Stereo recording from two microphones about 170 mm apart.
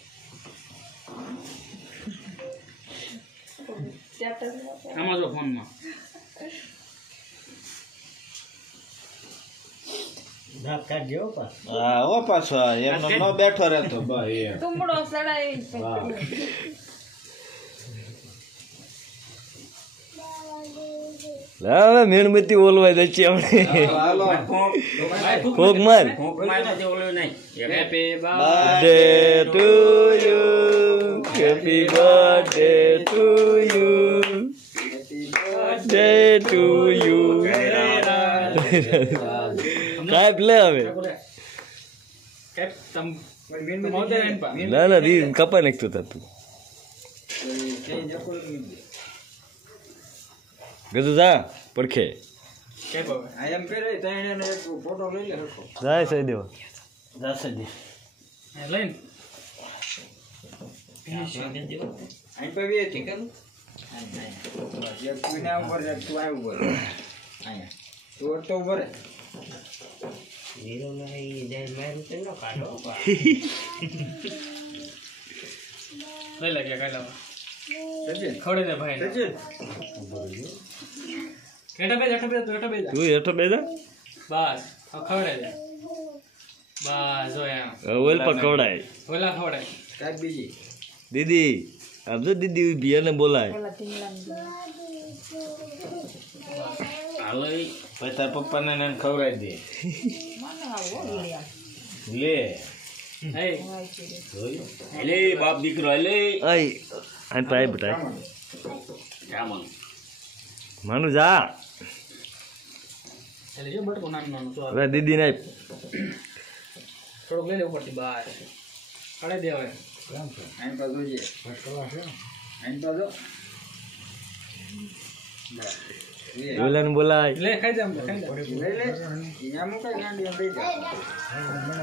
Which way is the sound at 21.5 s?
15° right (ahead or behind).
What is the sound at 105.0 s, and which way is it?
Speech, 60° left (ahead or behind).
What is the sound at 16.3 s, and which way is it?
Speech, 20° right (ahead or behind).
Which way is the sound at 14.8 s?
5° right (ahead or behind).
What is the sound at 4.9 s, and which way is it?
Speech, 90° left.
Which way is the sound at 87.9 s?
30° right (ahead or behind).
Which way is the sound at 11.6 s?
40° left (ahead or behind).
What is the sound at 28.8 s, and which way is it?
Mantra, 15° right (ahead or behind).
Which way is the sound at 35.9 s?
35° right (ahead or behind).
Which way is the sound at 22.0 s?
20° right (ahead or behind).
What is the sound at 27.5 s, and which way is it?
Speech, 65° left (ahead or behind).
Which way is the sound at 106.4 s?
20° right (ahead or behind).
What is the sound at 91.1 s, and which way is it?
A man's voice, 30° right (ahead or behind).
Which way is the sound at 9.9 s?
45° left (ahead or behind).